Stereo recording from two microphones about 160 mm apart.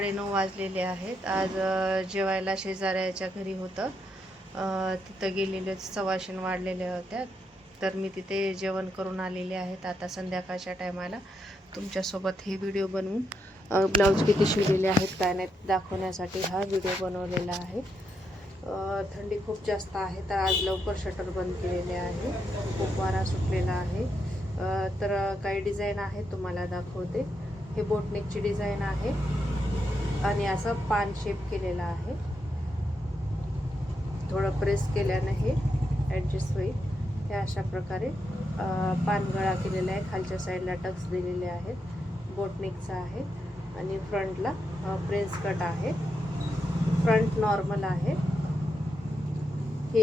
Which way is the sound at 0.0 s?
5° right (ahead or behind).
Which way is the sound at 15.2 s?
Centre (ahead or behind).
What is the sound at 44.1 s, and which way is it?
Speech, 5° right (ahead or behind).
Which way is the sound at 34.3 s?
Centre (ahead or behind).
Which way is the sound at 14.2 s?
25° left (ahead or behind).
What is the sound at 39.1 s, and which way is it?
Speech, centre (ahead or behind).